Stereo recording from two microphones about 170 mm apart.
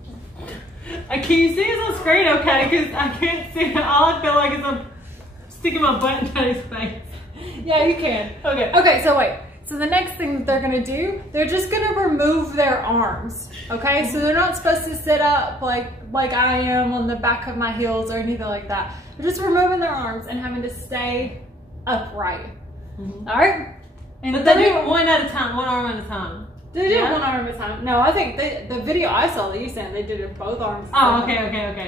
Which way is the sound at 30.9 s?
10° left (ahead or behind).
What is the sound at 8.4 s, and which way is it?
A woman's voice, 10° left (ahead or behind).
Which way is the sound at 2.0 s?
10° left (ahead or behind).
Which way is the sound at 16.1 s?
20° right (ahead or behind).